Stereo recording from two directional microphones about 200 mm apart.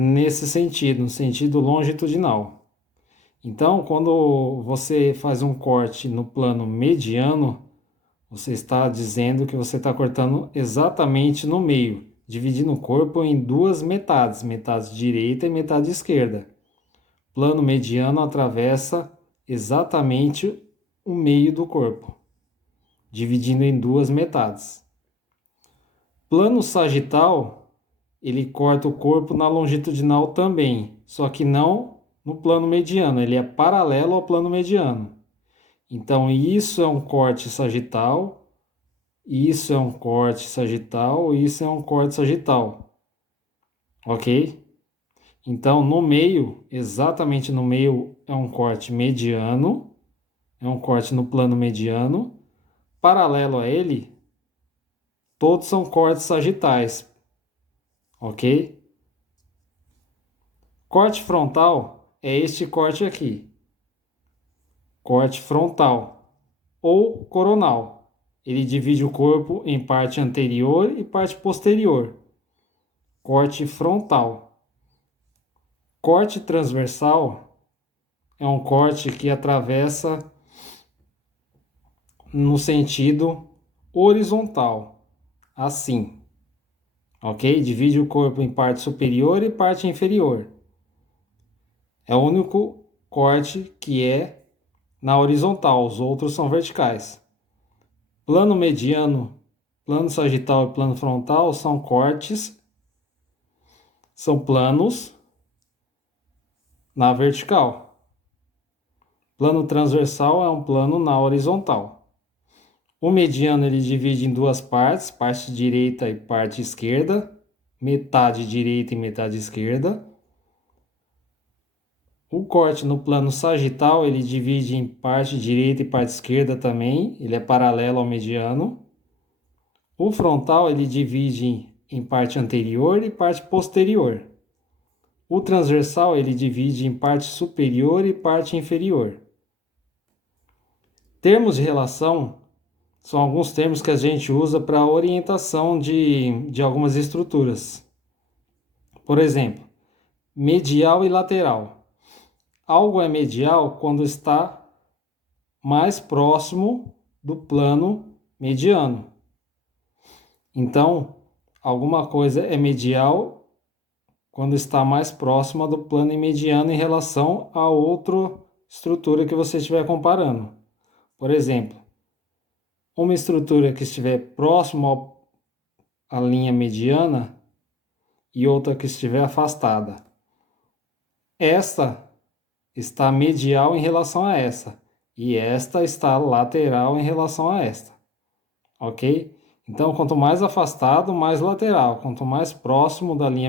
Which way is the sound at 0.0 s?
35° left (ahead or behind).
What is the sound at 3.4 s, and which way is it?
Speech, 35° left (ahead or behind).